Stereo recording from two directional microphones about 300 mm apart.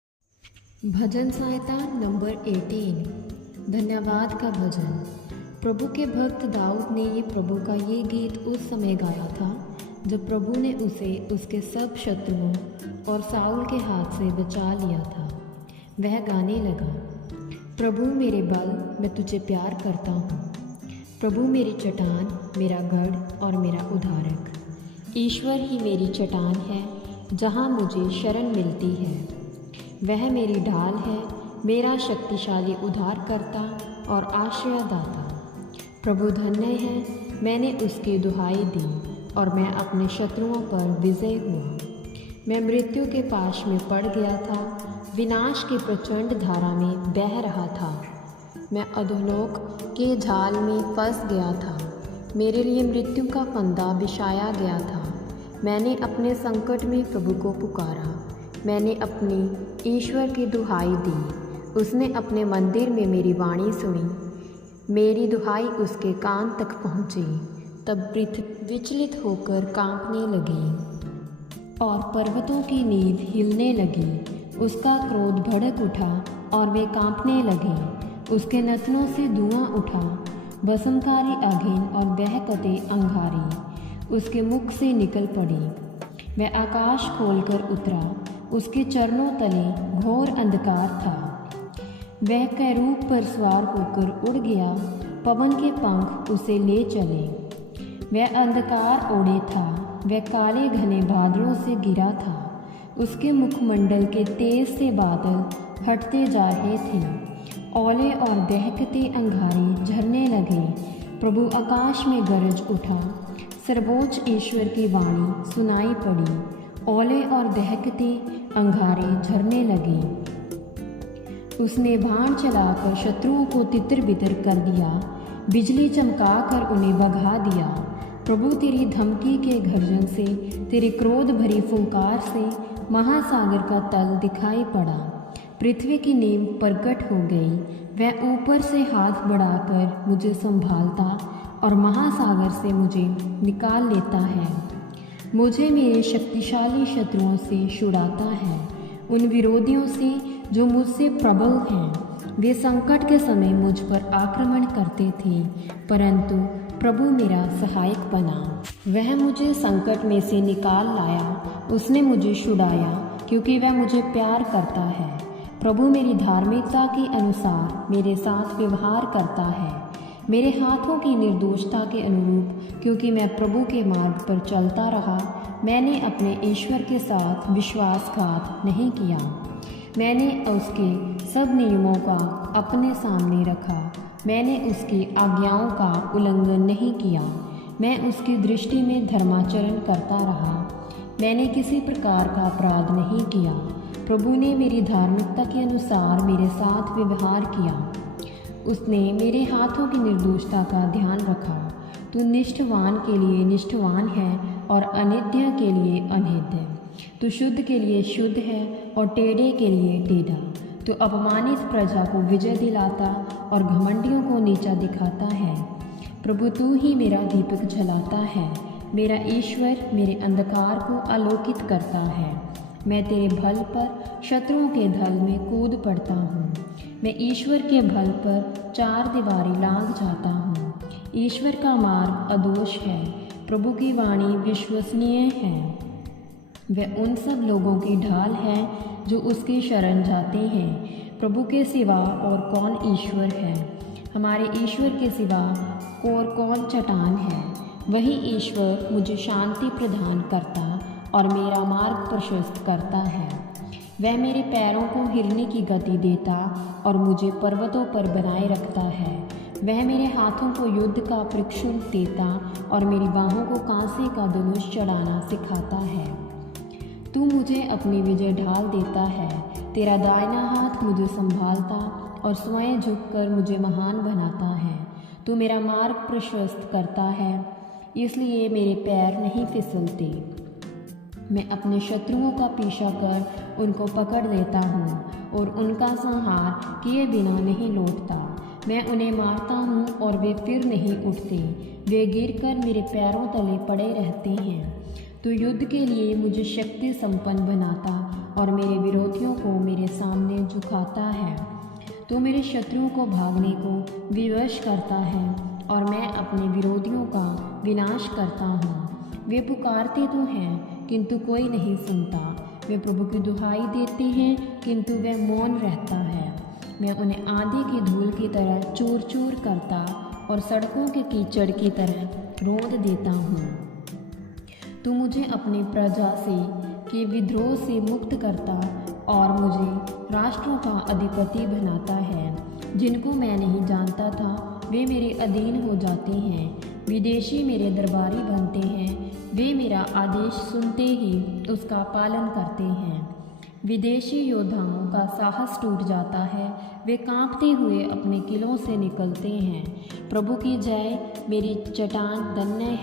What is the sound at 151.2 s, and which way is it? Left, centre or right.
Music, left.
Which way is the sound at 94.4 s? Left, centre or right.
Left.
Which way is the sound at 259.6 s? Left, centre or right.
Left.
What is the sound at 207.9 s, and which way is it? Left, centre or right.
A woman's voice, left.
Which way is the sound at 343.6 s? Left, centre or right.
Left.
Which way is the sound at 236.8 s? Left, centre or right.
Left.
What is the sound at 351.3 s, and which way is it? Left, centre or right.
Speech, centre.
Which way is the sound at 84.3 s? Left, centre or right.
Left.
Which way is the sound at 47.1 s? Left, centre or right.
Centre.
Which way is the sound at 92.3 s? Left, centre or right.
Left.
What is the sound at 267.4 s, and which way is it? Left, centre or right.
A woman's voice, left.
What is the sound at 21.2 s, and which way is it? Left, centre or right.
Music, left.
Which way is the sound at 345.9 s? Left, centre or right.
Left.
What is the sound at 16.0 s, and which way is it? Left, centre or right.
Music, left.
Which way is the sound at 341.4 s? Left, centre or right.
Left.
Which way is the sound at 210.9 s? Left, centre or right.
Left.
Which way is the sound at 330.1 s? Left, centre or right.
Left.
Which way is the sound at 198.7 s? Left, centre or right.
Left.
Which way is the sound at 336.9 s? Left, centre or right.
Left.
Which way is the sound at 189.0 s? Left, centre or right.
Left.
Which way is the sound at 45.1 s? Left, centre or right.
Left.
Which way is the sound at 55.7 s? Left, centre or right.
Centre.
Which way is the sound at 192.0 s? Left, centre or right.
Left.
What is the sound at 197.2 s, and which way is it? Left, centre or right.
A woman's voice, left.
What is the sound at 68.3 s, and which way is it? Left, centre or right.
Music, centre.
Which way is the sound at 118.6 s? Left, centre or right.
Left.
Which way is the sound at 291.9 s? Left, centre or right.
Left.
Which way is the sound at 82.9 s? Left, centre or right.
Left.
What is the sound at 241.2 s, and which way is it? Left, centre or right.
A woman's voice, left.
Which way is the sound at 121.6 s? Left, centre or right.
Left.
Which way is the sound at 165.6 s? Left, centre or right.
Centre.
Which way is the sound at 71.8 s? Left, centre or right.
Left.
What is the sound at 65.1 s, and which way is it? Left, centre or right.
Music, centre.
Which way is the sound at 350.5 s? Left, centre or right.
Centre.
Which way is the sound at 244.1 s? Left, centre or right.
Left.